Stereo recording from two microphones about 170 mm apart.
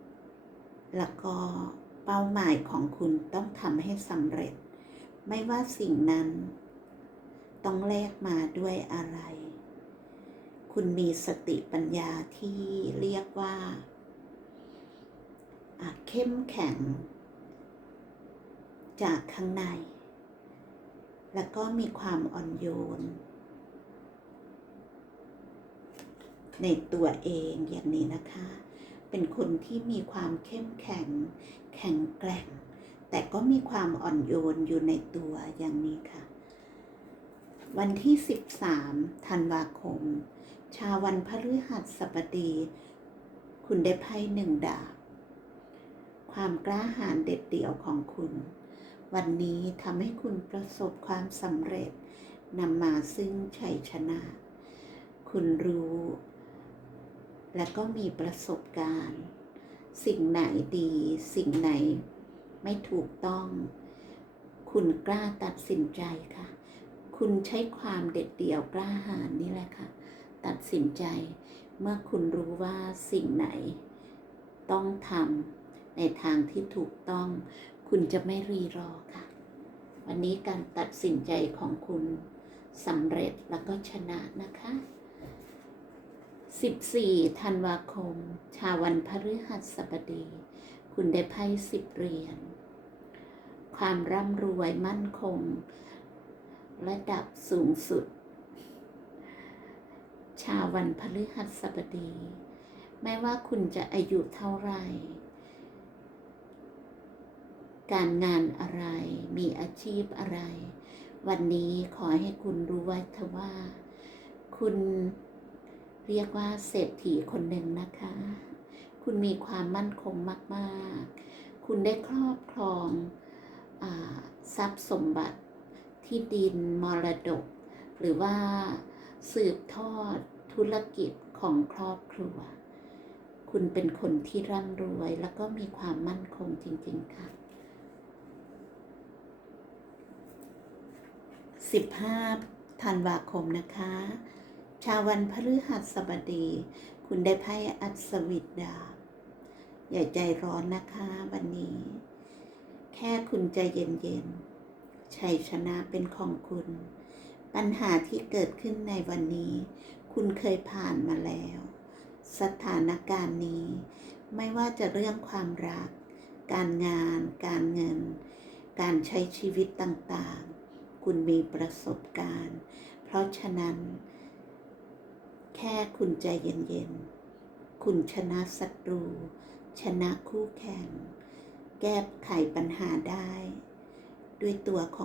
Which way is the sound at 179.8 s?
15° right (ahead or behind).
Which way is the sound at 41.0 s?
15° right (ahead or behind).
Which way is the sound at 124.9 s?
20° right (ahead or behind).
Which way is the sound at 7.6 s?
15° right (ahead or behind).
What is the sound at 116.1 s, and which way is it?
A woman's voice, 15° right (ahead or behind).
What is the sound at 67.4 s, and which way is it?
Speech, 15° right (ahead or behind).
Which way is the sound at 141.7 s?
20° right (ahead or behind).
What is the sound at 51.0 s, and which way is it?
Speech, 15° right (ahead or behind).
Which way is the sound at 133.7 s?
15° right (ahead or behind).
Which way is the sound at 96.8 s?
15° right (ahead or behind).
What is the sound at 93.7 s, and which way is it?
A woman's voice, 15° right (ahead or behind).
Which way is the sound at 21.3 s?
15° right (ahead or behind).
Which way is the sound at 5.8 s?
15° right (ahead or behind).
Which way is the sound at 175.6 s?
15° right (ahead or behind).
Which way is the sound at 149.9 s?
15° right (ahead or behind).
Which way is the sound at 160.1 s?
20° right (ahead or behind).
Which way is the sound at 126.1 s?
15° right (ahead or behind).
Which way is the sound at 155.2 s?
15° right (ahead or behind).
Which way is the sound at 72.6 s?
15° right (ahead or behind).